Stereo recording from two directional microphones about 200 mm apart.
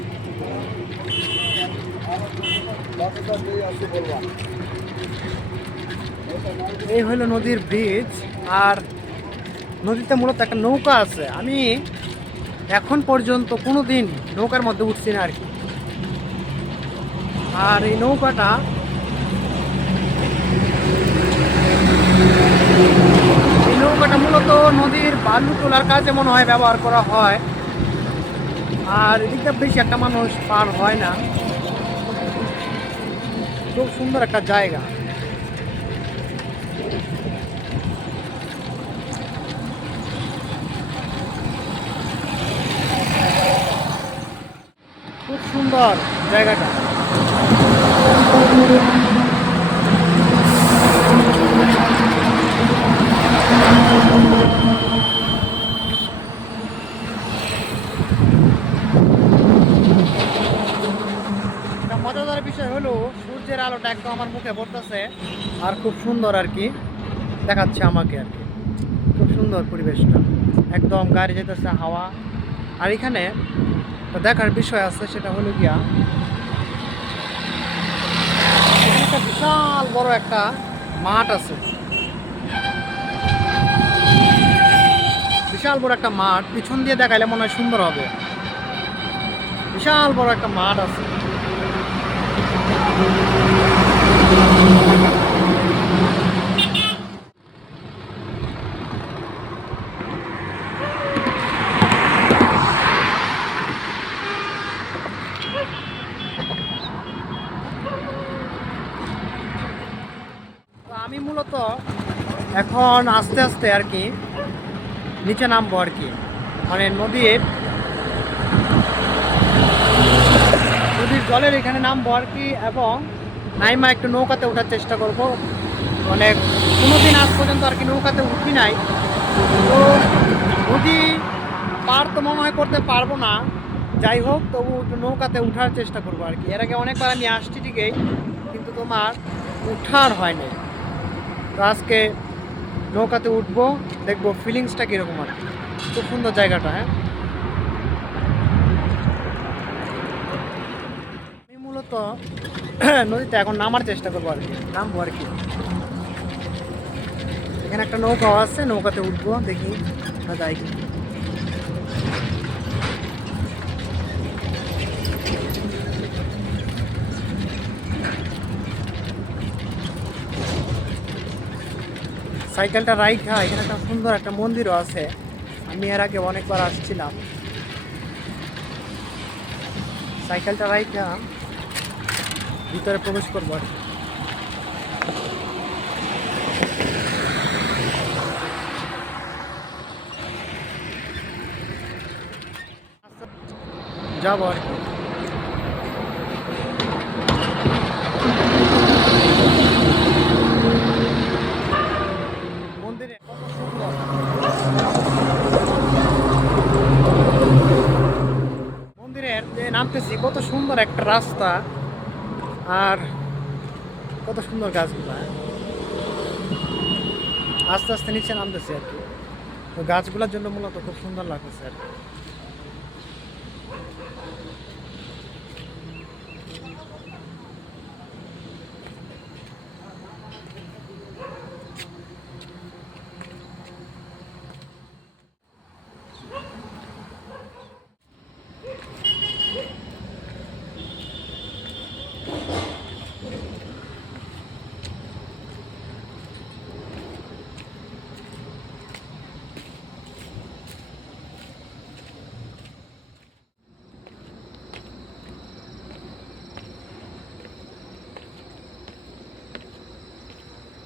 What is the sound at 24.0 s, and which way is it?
Speech, 5° left (ahead or behind).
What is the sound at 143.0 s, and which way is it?
Speech, 5° left (ahead or behind).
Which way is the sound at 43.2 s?
40° right (ahead or behind).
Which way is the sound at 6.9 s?
10° left (ahead or behind).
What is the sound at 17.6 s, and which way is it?
Speech, 10° left (ahead or behind).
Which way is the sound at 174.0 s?
10° left (ahead or behind).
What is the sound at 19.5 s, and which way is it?
Vehicle, 35° right (ahead or behind).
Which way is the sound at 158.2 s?
10° left (ahead or behind).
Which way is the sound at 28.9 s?
10° left (ahead or behind).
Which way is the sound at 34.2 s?
Centre (ahead or behind).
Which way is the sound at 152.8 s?
5° left (ahead or behind).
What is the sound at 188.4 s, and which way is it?
Vehicle, centre (ahead or behind).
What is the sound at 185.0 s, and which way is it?
Vehicle, 30° right (ahead or behind).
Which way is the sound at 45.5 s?
10° right (ahead or behind).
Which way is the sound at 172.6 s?
10° left (ahead or behind).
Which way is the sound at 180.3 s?
10° left (ahead or behind).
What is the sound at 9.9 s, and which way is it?
Speech, 10° left (ahead or behind).